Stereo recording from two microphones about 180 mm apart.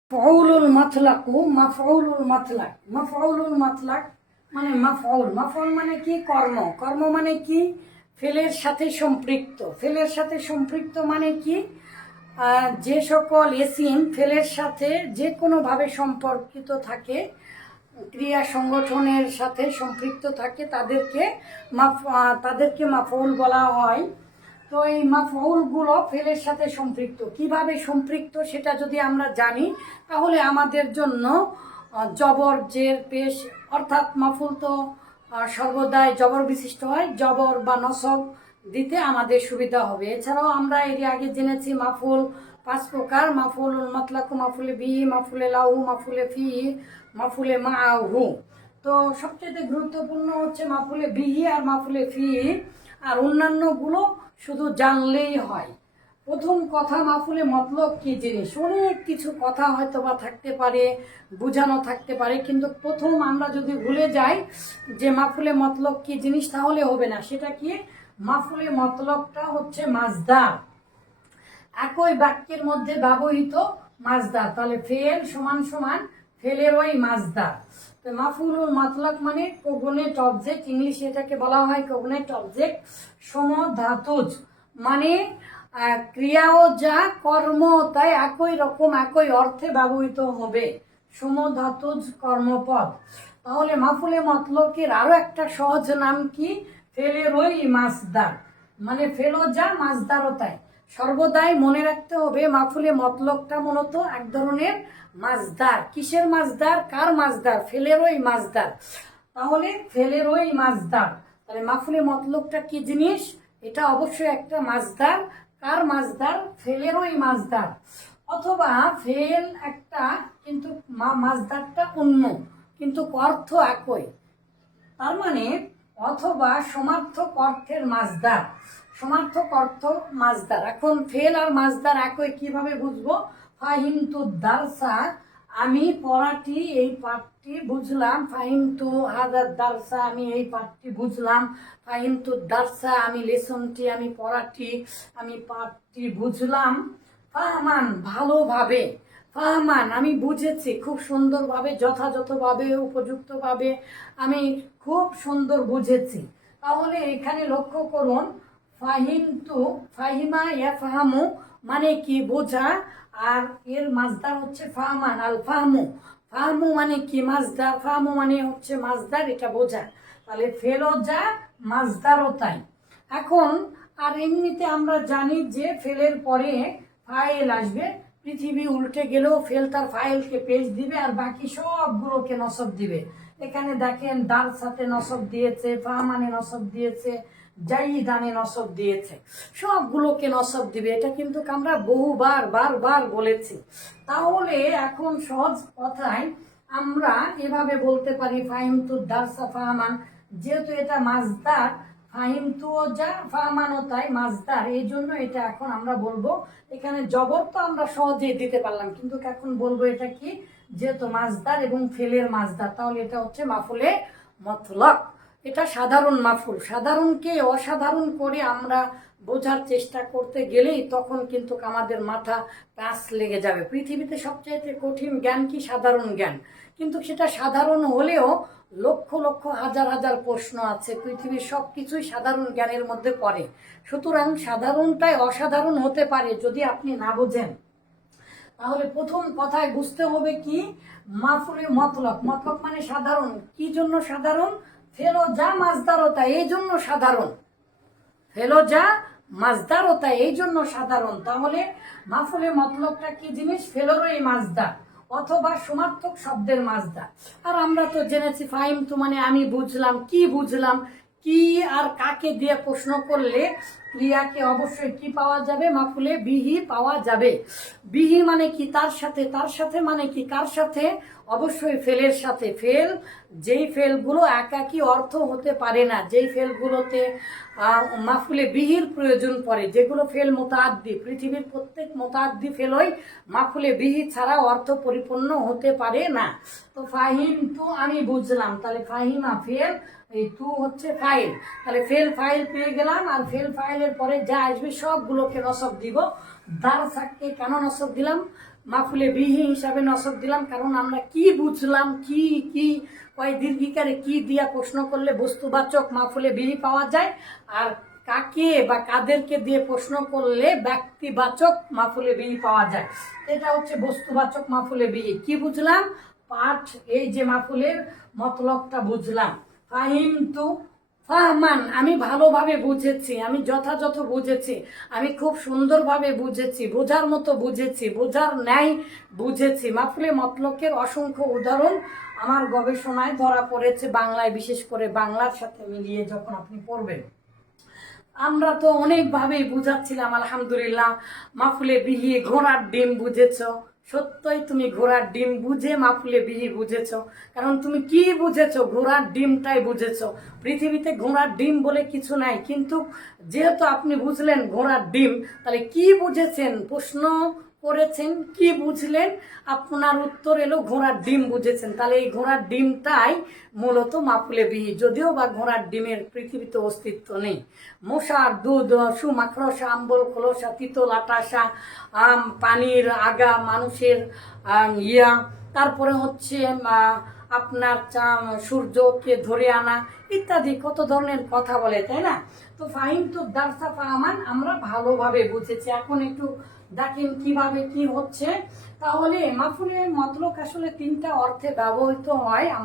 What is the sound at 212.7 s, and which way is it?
A woman's voice, centre (ahead or behind).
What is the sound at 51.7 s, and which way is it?
A woman's voice, centre (ahead or behind).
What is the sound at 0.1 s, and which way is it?
Speech, 25° right (ahead or behind).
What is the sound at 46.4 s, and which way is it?
A woman's voice, centre (ahead or behind).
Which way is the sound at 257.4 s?
10° right (ahead or behind).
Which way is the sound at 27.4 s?
10° right (ahead or behind).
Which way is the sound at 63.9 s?
Centre (ahead or behind).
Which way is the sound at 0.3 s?
40° right (ahead or behind).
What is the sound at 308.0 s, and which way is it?
A woman's voice, 5° right (ahead or behind).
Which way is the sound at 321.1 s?
5° right (ahead or behind).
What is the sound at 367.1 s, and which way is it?
A woman's voice, centre (ahead or behind).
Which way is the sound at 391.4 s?
10° right (ahead or behind).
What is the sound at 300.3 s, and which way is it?
A woman's voice, 5° right (ahead or behind).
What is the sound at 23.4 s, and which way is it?
A woman's voice, centre (ahead or behind).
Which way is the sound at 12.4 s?
Centre (ahead or behind).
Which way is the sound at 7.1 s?
10° right (ahead or behind).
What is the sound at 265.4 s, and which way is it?
A woman's voice, centre (ahead or behind).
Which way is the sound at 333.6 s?
Centre (ahead or behind).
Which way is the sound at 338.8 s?
5° right (ahead or behind).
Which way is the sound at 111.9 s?
Centre (ahead or behind).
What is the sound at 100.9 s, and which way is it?
A woman's voice, 5° right (ahead or behind).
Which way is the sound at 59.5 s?
Centre (ahead or behind).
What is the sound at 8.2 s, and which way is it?
A woman's voice, centre (ahead or behind).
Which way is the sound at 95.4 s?
5° right (ahead or behind).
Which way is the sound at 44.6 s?
Centre (ahead or behind).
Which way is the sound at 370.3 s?
Centre (ahead or behind).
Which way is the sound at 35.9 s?
Centre (ahead or behind).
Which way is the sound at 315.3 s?
Centre (ahead or behind).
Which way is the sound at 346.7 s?
5° right (ahead or behind).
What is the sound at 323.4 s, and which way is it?
A woman's voice, centre (ahead or behind).